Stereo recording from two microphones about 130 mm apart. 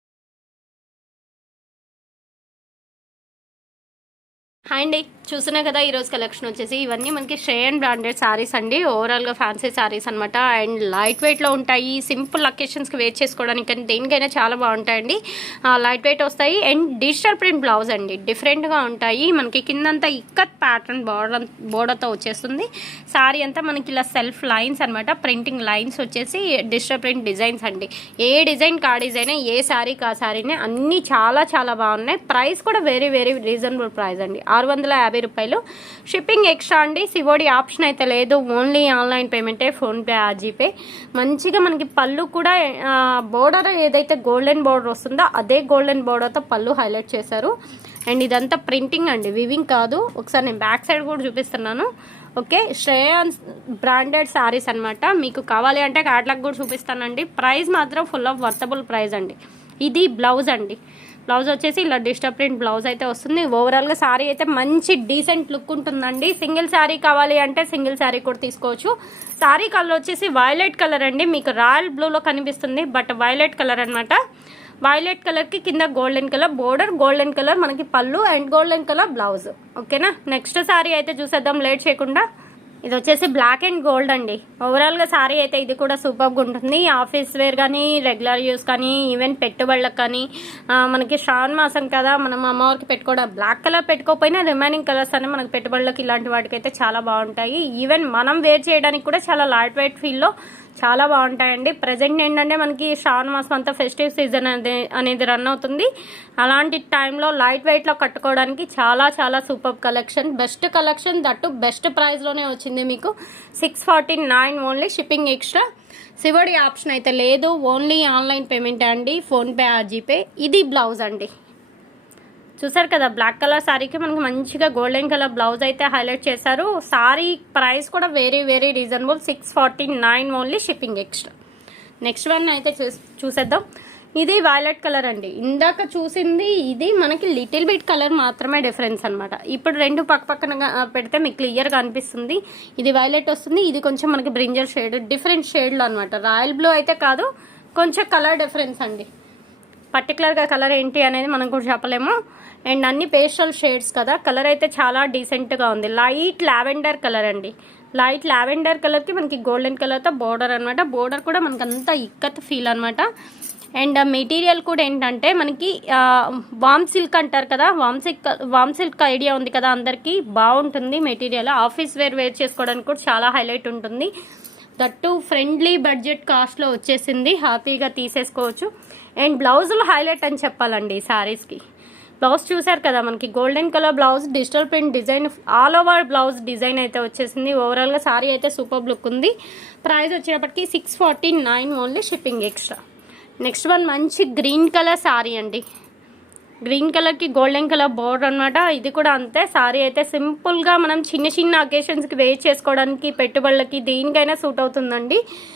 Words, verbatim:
Hi అండి, చూసినా కదా ఈరోజు కలెక్షన్ వచ్చేసి ఇవన్నీ మనకి శ్రేయన్ బ్రాండెడ్ శారీస్ అండి. ఓవరాల్గా ఫ్యాన్సీ శారీస్ అనమాట. అండ్ లైట్ వెయిట్లో ఉంటాయి. సింపుల్ అకేషన్స్కి వేర్ చేసుకోవడానికి కానీ దేనికైనా చాలా బాగుంటాయండి. లైట్ వెయిట్ వస్తాయి. అండ్ డిజిటల్ ప్రింట్ బ్లౌజ్ అండి, డిఫరెంట్గా ఉంటాయి. మనకి కిందంతా ఇక్కత్ ప్యాటర్న్ బోర్డర్ బోర్డర్తో వచ్చేస్తుంది. శారీ అంతా మనకి ఇలా సెల్ఫ్ లైన్స్ అనమాట. ప్రింటింగ్ లైన్స్ వచ్చేసి డిజిటల్ ప్రింట్ డిజైన్స్ అండి. ఏ డిజైన్ కా డిజైన్, ఏ శారీకి ఆ శారీనే అన్నీ చాలా చాలా బాగున్నాయి. ప్రైస్ కూడా వెరీ వెరీ రీజనబుల్ ప్రైస్ అండి. ఆరు వందల యాభై రూపాయలు. షిప్పింగ్ ఎక్స్ట్రా అండి. సివోడి ఆప్షన్ అయితే లేదు. Only online పేమెంటే, PhonePe are GPay. మంచిగా మనకి పళ్ళు కూడా బోర్డర్ ఏదైతే గోల్డెన్ బోర్డర్ వస్తుందో అదే గోల్డెన్ బోర్డర్తో పళ్ళు హైలైట్ చేశారు. అండ్ ఇదంతా ప్రింటింగ్ అండి, వివింగ్ కాదు. ఒకసారి నేను బ్యాక్ సైడ్ కూడా చూపిస్తున్నాను. ఓకే, శ్రేయన్ బ్రాండెడ్ శారీస్ అనమాట. మీకు కావాలి అంటే క్యాటలాగ్ కూడా చూపిస్తానండి. ప్రైస్ మాత్రం ఫుల్ ఆఫ్ వర్తబుల్ ప్రైస్ అండి. ఇది బ్లౌజ్ అండి. బ్లౌజ్ వచ్చేసి ఇలా డిజిటల్ ప్రింట్ బ్లౌజ్ అయితే వస్తుంది. ఓవరాల్గా శారీ అయితే మంచి డీసెంట్ లుక్ ఉంటుందండి. సింగిల్ శారీ కావాలి అంటే సింగిల్ శారీ కూడా తీసుకోవచ్చు. శారీ కలర్ వచ్చేసి వైలెట్ కలర్ అండి. మీకు రాయల్ బ్లూలో కనిపిస్తుంది, బట్ వైలెట్ కలర్ అనమాట. వైలెట్ కలర్కి కింద golden colour border, golden colour మనకి పళ్ళు అండ్ గోల్డెన్ కలర్ బ్లౌజ్. ఓకేనా, నెక్స్ట్ శారీ అయితే చూసేద్దాం లేట్ చేయకుండా. ఇది వచ్చేసి బ్లాక్ అండ్ గోల్డ్ అండి. ఓవరాల్గా శారీ అయితే ఇది కూడా సూపర్గా ఉంటుంది. ఆఫీస్ వేర్ కానీ, రెగ్యులర్ యూస్ కానీ, ఈవెన్ పెట్టుబడులకు కానీ, మనకి శ్రావణ మాసం కదా, మనం అమ్మవారికి పెట్టుకోవడం బ్లాక్ కలర్ పెట్టుకోకపోయినా రిమైనింగ్ కలర్స్ అనేవి మనకి పెట్టుబడులకు ఇలాంటి వాటికి అయితే చాలా బాగుంటాయి. ఈవెన్ మనం వేర్ చేయడానికి కూడా చాలా లైట్ వెయిట్ ఫీల్లో చాలా బాగుంటాయండి. ప్రజెంట్ ఏంటంటే మనకి శ్రావణ మాసం అంతా ఫెస్టివ్ సీజన్ అనేది అనేది రన్ అవుతుంది. అలాంటి టైంలో లైట్ వెయిట్లో కట్టుకోవడానికి చాలా చాలా super collection, best collection, that best ప్రైస్లోనే వచ్చింది మీకు. Six forty nine only. Shipping extra. సివడి option అయితే లేదు. ఓన్లీ ఆన్లైన్ పేమెంట్ అండి, ఫోన్పే ఆర్ జీపే. ఇది బ్లౌజ్ అండి. చూసారు కదా, బ్లాక్ కలర్ శారీకి మనకి మంచిగా గోల్డెన్ కలర్ బ్లౌజ్ అయితే హైలైట్ చేశారు. శారీ ప్రైస్ కూడా very very reasonable. Six forty nine only. Shipping extra. Next one అయితే చూ చూసేద్దాం. ఇది వైలెట్ కలర్ అండి. ఇందాక చూసింది ఇది మనకి లిటిల్ బిట్ కలర్ మాత్రమే డిఫరెన్స్ అనమాట. ఇప్పుడు రెండు పక్క పక్కన పెడితే మీకు క్లియర్గా అనిపిస్తుంది. ఇది వైలెట్ వస్తుంది, ఇది కొంచెం మనకి బ్రింజల్ షేడ్, డిఫరెంట్ షేడ్లో అనమాట. రాయల్ బ్లూ అయితే కాదు, కొంచెం కలర్ డిఫరెన్స్ అండి. పర్టికులర్గా కలర్ ఏంటి అనేది మనం కూడా చెప్పలేము. అండ్ అన్ని పేస్టల్ షేడ్స్ కదా, కలర్ అయితే చాలా డీసెంట్గా ఉంది. లైట్ లావెండర్ కలర్ అండి. లైట్ లావెండర్ కలర్కి మనకి గోల్డెన్ కలర్తో బోర్డర్ అనమాట. బోర్డర్ కూడా మనకి అంతా ఇక్కత్ ఫీల్ అనమాట. అండ్ మెటీరియల్ కూడా ఏంటంటే మనకి వామ్ సిల్క్ అంటారు కదా, వామ్ సిల్క్ వామ్ సిల్క్ ఐడియా ఉంది కదా అందరికీ. బాగుంటుంది మెటీరియల్. ఆఫీస్ వేర్ వేర్ చేసుకోవడానికి కూడా చాలా హైలైట్ ఉంటుంది. దట్టు ఫ్రెండ్లీ బడ్జెట్ కాస్ట్లో వచ్చేసింది, హ్యాపీగా తీసేసుకోవచ్చు. అండ్ బ్లౌజులు హైలైట్ అని చెప్పాలండి ఈ శారీస్కి. బ్లౌజ్ చూసారు కదా, మనకి golden colour blouse, digital print design, all over blouse design అయితే వచ్చేసింది. ఓవరాల్గా శారీ అయితే సూపర్ లుక్ ఉంది. ప్రైస్ వచ్చేటప్పటికి six forty nine only. Shipping extra. Next one మంచి గ్రీన్ కలర్ శారీ అండి. గ్రీన్ కలర్కి గోల్డెన్ కలర్ బోర్డర్ అనమాట. ఇది కూడా అంతే. శారీ అయితే సింపుల్గా మనం చిన్న చిన్న అకేషన్స్కి వేర్ చేసుకోవడానికి, పెట్టుబడులకి, దేనికైనా సూట్ అవుతుందండి.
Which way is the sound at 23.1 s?
5° right (ahead or behind).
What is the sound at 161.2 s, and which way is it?
Speech, 15° left (ahead or behind).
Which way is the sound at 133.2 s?
15° right (ahead or behind).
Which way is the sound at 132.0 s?
55° right (ahead or behind).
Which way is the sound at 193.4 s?
25° left (ahead or behind).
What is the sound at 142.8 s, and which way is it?
A woman's voice, 35° right (ahead or behind).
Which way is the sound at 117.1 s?
45° right (ahead or behind).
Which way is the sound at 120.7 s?
35° right (ahead or behind).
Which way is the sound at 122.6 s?
10° right (ahead or behind).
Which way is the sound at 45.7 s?
20° right (ahead or behind).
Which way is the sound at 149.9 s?
15° right (ahead or behind).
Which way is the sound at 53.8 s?
25° right (ahead or behind).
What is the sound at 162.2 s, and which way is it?
A woman's voice, 5° left (ahead or behind).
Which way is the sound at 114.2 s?
15° right (ahead or behind).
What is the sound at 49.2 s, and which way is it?
A woman's voice, 25° right (ahead or behind).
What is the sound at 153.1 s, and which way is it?
A woman's voice, 30° right (ahead or behind).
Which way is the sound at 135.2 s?
60° right (ahead or behind).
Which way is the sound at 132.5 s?
30° right (ahead or behind).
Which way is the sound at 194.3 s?
10° left (ahead or behind).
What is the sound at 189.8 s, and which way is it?
A woman's voice, 75° right (ahead or behind).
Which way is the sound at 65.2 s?
35° right (ahead or behind).